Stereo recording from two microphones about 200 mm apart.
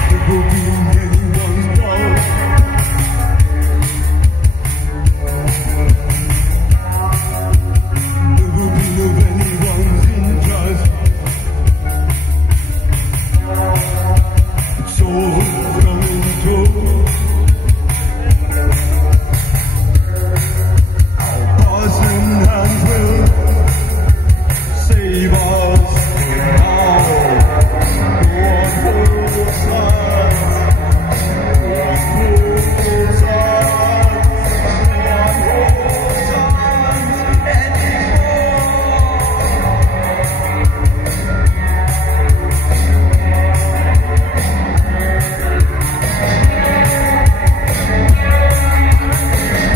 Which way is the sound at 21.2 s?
50° left (ahead or behind).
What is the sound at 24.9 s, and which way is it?
Music, 50° left (ahead or behind).